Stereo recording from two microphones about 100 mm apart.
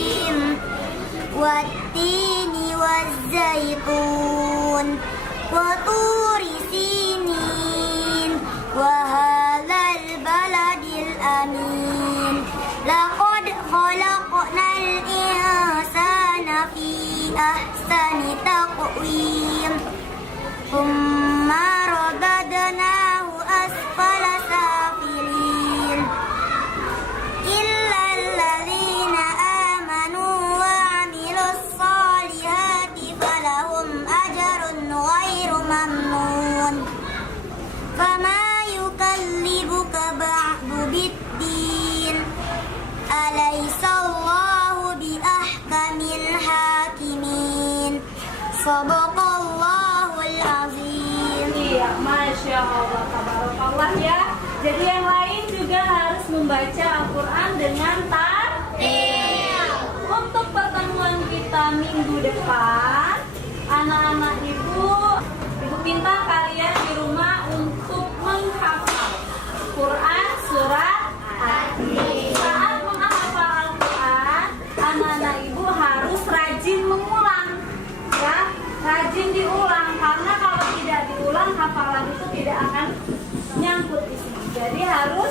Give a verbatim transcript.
والتين والزيتون وطور سينين وهذا البلد الأمين لقد خلقنا الإنسان في أحسن تقويم ثم رددناه أسفل سافلين إلا الذين آمنوا وعملوا الصالحات فلهم أجر غير ممنون فما يكذبك بعد بالدين أليس الله بأحكم الحاكمين صدق الله العظيم. Iya, Masya Allah, tabarakallah ya. Jadi yang lain juga harus membaca Al-Quran dengan tartil. Untuk pertemuan kita minggu depan, anak-anak ibu, ibu minta kalian di rumah untuk menghafal Quran surat Al-Qur'an. Saat menghafal Al-Quran, anak-anak ibu harus rajin mengulang, ya, rajin diulang, karena kalau tidak diulang hafalan itu tidak akan nyangkut di sini. Jadi harus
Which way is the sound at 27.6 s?
10° left (ahead or behind).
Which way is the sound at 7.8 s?
10° left (ahead or behind).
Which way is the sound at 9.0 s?
10° left (ahead or behind).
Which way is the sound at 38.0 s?
35° left (ahead or behind).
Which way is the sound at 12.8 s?
15° left (ahead or behind).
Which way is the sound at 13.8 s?
15° left (ahead or behind).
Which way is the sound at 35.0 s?
35° left (ahead or behind).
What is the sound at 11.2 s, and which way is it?
Music, 10° left (ahead or behind).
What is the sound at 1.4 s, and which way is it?
Child singing, 10° left (ahead or behind).